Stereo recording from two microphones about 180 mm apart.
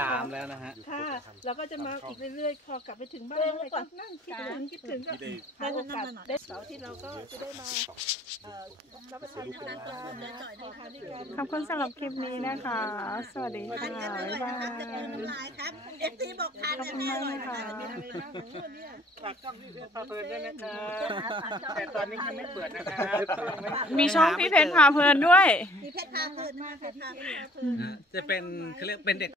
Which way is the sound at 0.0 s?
5° right (ahead or behind).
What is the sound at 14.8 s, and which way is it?
Speech, 70° right (ahead or behind).